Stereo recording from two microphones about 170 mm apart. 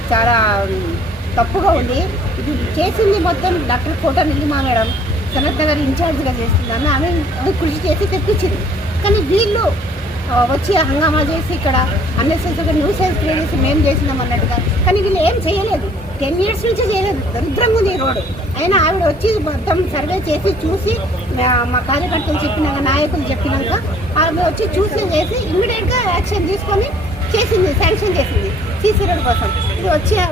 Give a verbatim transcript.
చాలా తప్పుగా ఉంది. ఇది చేసింది మొత్తం డాక్టర్ కోట నీలిమా మేడం, సనత్ నగర్ ఇన్ఛార్జ్గా చేస్తుందని ఆమె కృషి చేసి తెప్పించింది. కానీ వీళ్ళు వచ్చి హంగామా చేసి ఇక్కడ అన్నెసెసరీగా న్యూసెన్స్ క్రియేట్ చేసి మేము చేసినాం అన్నట్టుగా. కానీ వీళ్ళు ఏం చేయలేదు, టెన్ ఇయర్స్ నుంచి చేయలేదు. దరిద్రంగా ఉంది ఈ రోడ్డు. అయినా ఆవిడ వచ్చి మొత్తం సర్వే చేసి చూసి మా కార్యకర్తలు చెప్పినాక నాయకులు చెప్పినాక ఆమె వచ్చి చూసి చేసి ఇమ్మీడియట్గా యాక్షన్ తీసుకొని చేసింది, శాంక్షన్ చేసింది సీసీ రోడ్ కోసం. ఇది వచ్చి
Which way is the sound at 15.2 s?
35° left (ahead or behind).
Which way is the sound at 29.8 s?
15° left (ahead or behind).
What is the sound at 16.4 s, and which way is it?
Speech, 35° left (ahead or behind).